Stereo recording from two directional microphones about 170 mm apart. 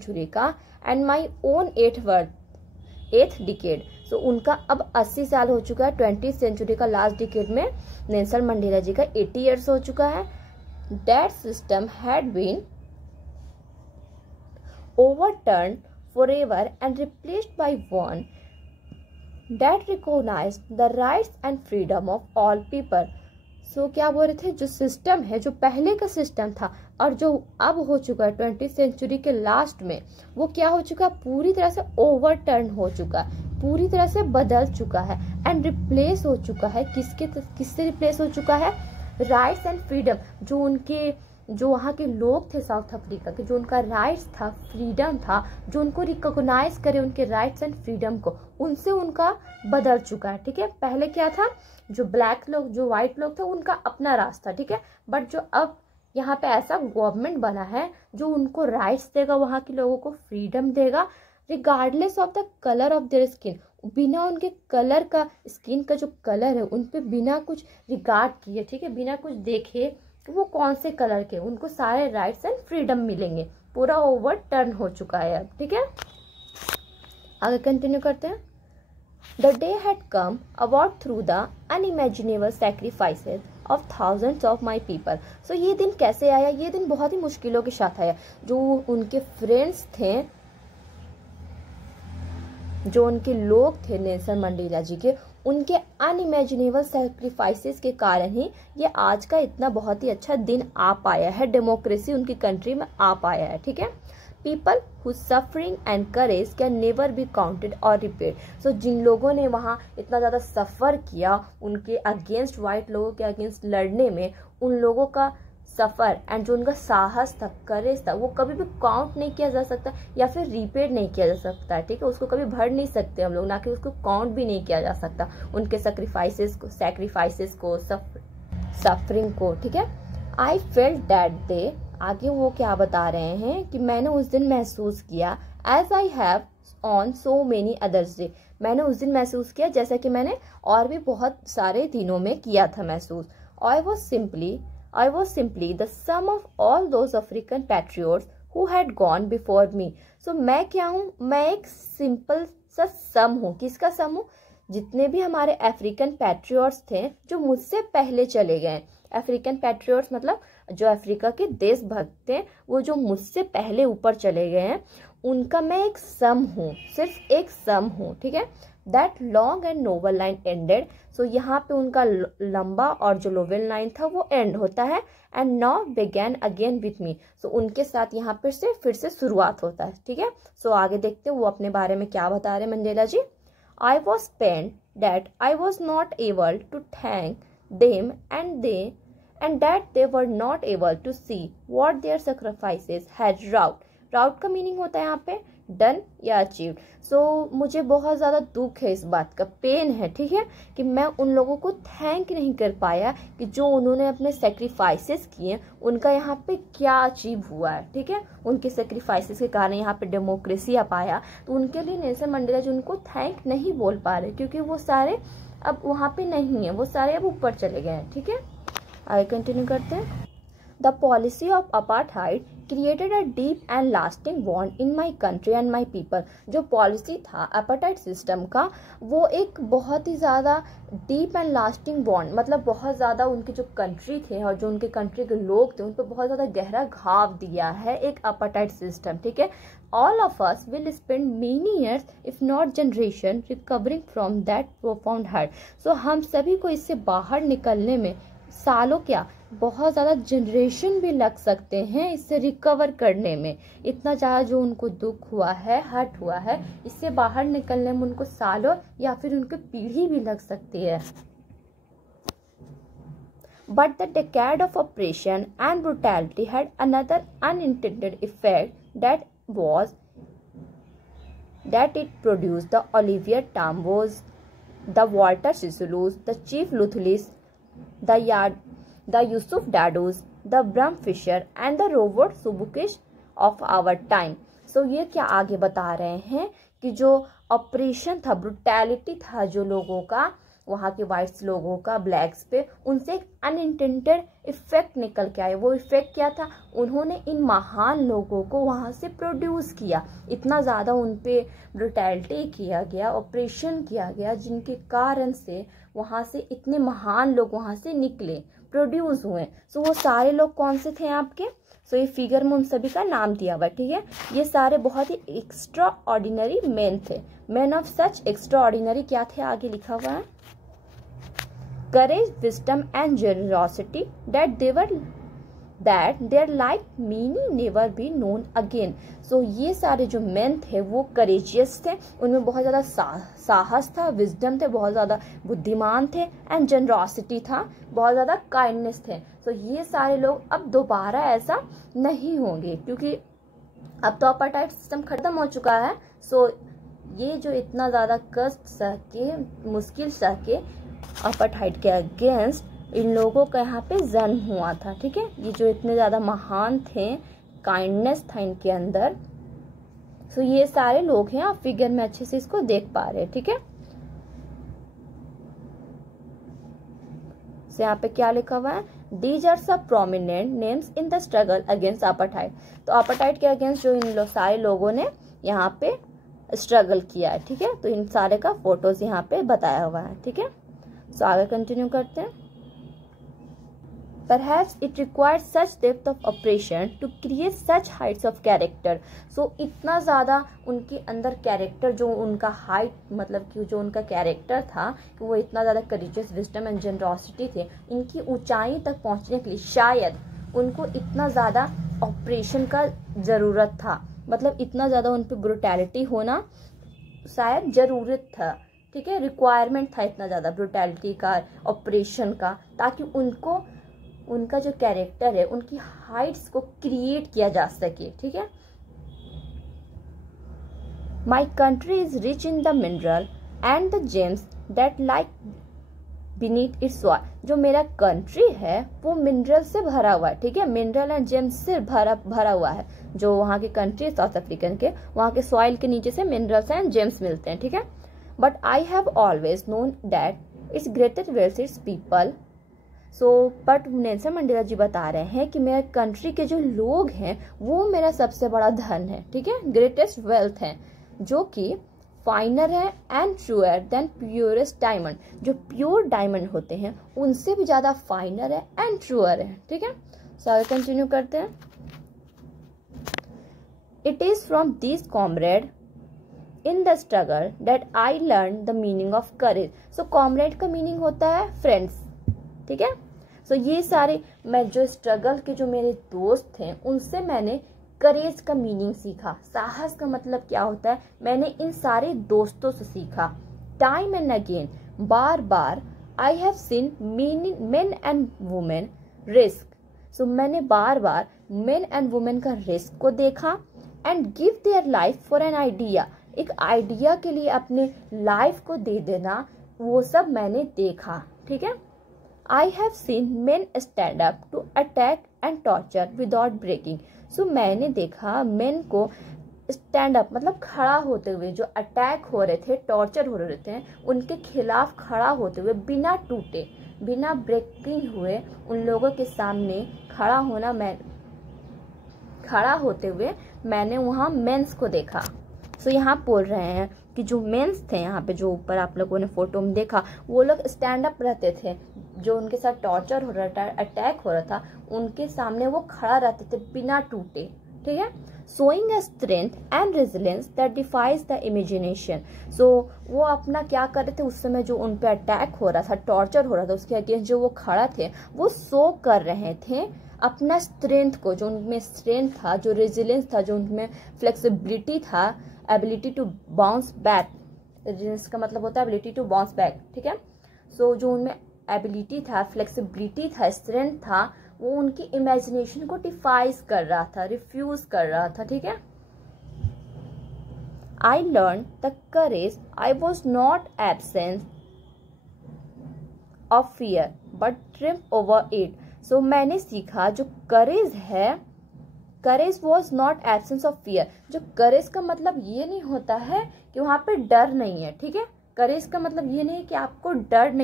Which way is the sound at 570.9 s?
15° right (ahead or behind).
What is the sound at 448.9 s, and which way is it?
A woman's voice, 15° right (ahead or behind).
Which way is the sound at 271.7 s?
15° right (ahead or behind).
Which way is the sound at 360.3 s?
10° right (ahead or behind).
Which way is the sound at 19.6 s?
20° right (ahead or behind).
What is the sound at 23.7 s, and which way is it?
A woman's voice, 20° right (ahead or behind).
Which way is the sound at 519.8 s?
15° right (ahead or behind).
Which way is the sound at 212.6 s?
10° right (ahead or behind).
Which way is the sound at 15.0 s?
20° right (ahead or behind).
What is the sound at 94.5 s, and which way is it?
A woman's voice, 20° right (ahead or behind).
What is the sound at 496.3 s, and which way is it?
A woman's voice, 15° right (ahead or behind).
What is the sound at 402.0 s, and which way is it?
A woman's voice, 15° right (ahead or behind).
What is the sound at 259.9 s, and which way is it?
Speech, 15° right (ahead or behind).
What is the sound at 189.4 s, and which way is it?
A woman's voice, 10° right (ahead or behind).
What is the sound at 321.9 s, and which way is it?
A woman's voice, 15° right (ahead or behind).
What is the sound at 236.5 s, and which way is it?
A woman's voice, 15° right (ahead or behind).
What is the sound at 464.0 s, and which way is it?
A woman's voice, 15° right (ahead or behind).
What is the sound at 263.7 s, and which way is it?
Speech, 15° right (ahead or behind).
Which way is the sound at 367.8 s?
10° right (ahead or behind).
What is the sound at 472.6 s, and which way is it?
A woman's voice, 15° right (ahead or behind).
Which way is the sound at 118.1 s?
10° right (ahead or behind).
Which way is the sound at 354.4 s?
10° right (ahead or behind).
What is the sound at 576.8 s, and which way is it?
A woman's voice, 15° right (ahead or behind).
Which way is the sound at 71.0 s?
15° right (ahead or behind).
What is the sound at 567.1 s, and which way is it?
A woman's voice, 15° right (ahead or behind).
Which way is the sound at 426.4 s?
15° right (ahead or behind).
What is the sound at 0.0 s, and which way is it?
A woman's voice, 20° right (ahead or behind).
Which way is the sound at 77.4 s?
15° right (ahead or behind).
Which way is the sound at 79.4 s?
15° right (ahead or behind).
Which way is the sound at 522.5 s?
10° right (ahead or behind).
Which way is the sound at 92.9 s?
15° right (ahead or behind).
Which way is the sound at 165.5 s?
15° right (ahead or behind).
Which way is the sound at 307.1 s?
10° right (ahead or behind).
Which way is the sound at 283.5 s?
15° right (ahead or behind).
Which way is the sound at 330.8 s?
10° right (ahead or behind).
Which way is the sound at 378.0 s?
15° right (ahead or behind).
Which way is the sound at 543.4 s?
10° right (ahead or behind).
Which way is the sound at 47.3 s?
15° right (ahead or behind).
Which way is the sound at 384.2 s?
15° right (ahead or behind).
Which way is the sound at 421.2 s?
15° right (ahead or behind).